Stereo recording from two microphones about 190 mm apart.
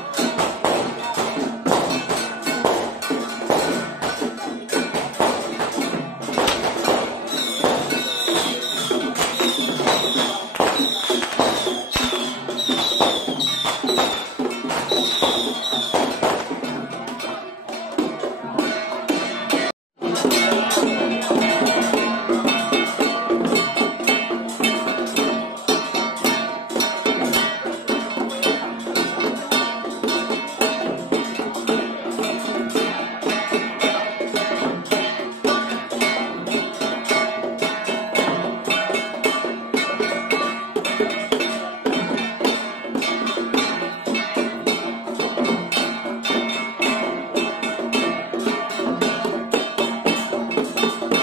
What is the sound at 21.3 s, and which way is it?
Music, 30° right (ahead or behind).